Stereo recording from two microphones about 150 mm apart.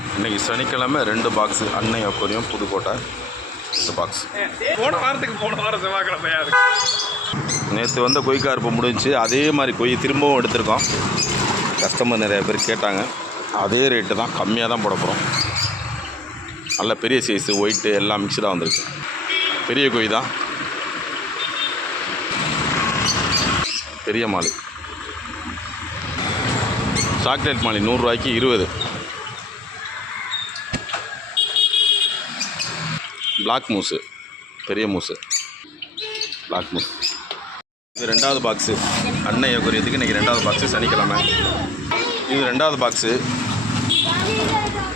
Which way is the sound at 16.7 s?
5° right (ahead or behind).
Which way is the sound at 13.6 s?
25° right (ahead or behind).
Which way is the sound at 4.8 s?
5° right (ahead or behind).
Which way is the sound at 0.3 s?
Centre (ahead or behind).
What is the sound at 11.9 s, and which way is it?
Speech, 15° right (ahead or behind).